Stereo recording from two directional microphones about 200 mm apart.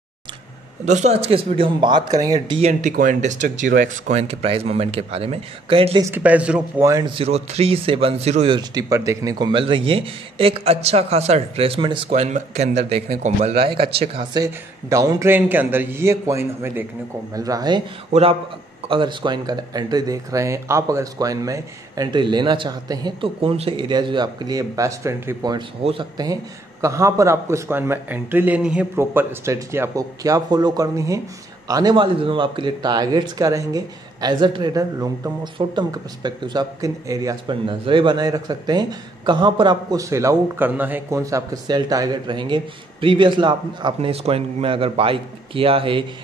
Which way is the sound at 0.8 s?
35° right (ahead or behind).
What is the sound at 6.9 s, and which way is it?
A man's voice, 20° right (ahead or behind).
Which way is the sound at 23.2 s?
30° right (ahead or behind).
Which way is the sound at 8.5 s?
20° right (ahead or behind).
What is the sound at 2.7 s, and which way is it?
Speech, 40° right (ahead or behind).